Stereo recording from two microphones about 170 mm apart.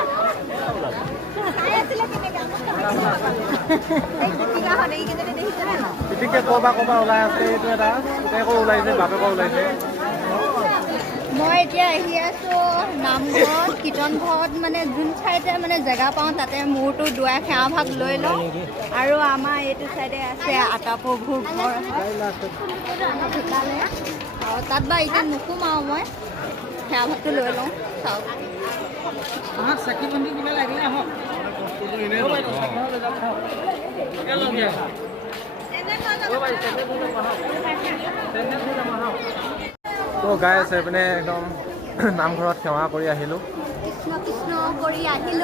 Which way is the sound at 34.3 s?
90° right.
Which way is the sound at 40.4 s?
10° right (ahead or behind).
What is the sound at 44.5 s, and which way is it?
A woman's voice, 25° right (ahead or behind).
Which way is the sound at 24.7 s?
20° right (ahead or behind).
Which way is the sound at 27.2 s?
20° right (ahead or behind).